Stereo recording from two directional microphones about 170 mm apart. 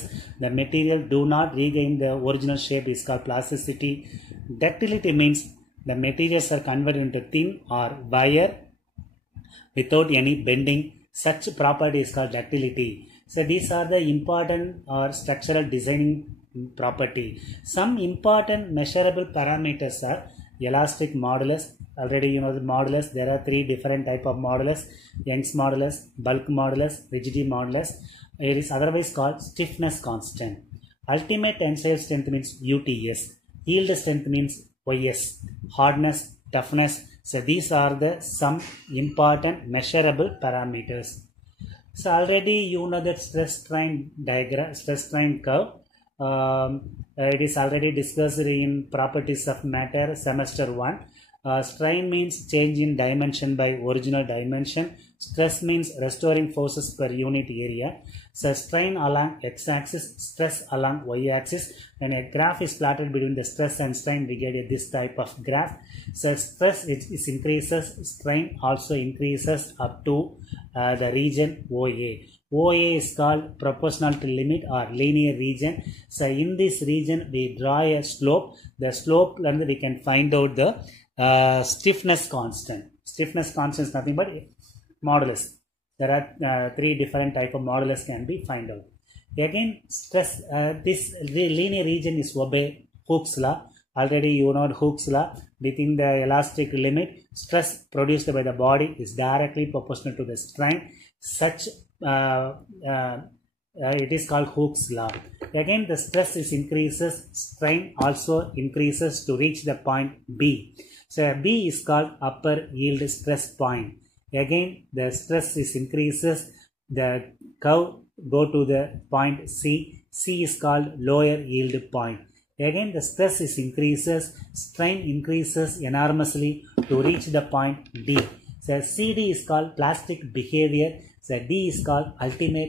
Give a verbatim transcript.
The material do not regain the original shape is called plasticity. Ductility means the materials are converted into thin or wire without any bending. Such property is called ductility. So these are the important or structural designing property. Some important measurable parameters are elastic modulus. Already you know the modulus. There are three different type of modulus: Young's modulus, bulk modulus, rigidity modulus. It is otherwise called stiffness constant. Ultimate tensile strength means U T S. Yield strength means Y S. Hardness, toughness. So these are the some important measurable parameters. So already you know that stress strain diagram, stress strain curve. Um, it is already discussed in properties of matter semester one. Uh, strain means change in dimension by original dimension. Stress means restoring forces per unit area. So strain along x-axis, stress along y-axis. When a graph is plotted between the stress and strain, we get this type of graph. So stress it, it increases, strain also increases up to uh, the region O A. O A is called proportional to limit or linear region. So in this region we draw a slope. The slope and we can find out the uh, stiffness constant. Stiffness constant is nothing but modulus. There are uh, three different type of modulus can be find out. Again, stress. Uh, this linear region is obey Hooke's law. Already you know Hooke's law. Within the elastic limit, stress produced by the body is directly proportional to the strain. Such uh, uh, uh, it is called Hooke's law. Again, the stress is increases, strain also increases to reach the point B. So B is called upper yield stress point. Again, the stress is increases, the curve go to the point C. C is called lower yield point. Again, the stress is increases, strain increases enormously to reach the point D. So C D is called plastic behavior. So D is called ultimate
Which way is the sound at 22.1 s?
30° left (ahead or behind).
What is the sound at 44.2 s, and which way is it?
Speech, 30° left (ahead or behind).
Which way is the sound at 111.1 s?
20° left (ahead or behind).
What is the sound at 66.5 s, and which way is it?
Speech, 30° left (ahead or behind).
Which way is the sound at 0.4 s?
35° left (ahead or behind).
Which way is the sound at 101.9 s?
30° left (ahead or behind).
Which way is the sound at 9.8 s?
35° left (ahead or behind).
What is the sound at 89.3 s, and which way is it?
Speech, 30° left (ahead or behind).